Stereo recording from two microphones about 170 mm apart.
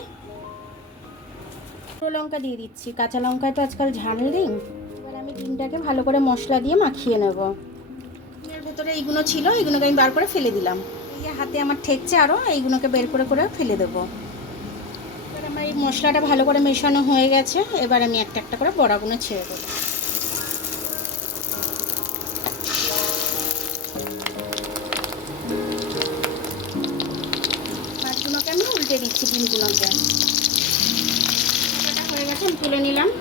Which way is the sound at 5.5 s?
40° left (ahead or behind).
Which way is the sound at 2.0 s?
45° left (ahead or behind).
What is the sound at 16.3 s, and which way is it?
Speech, 70° left (ahead or behind).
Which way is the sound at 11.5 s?
45° left (ahead or behind).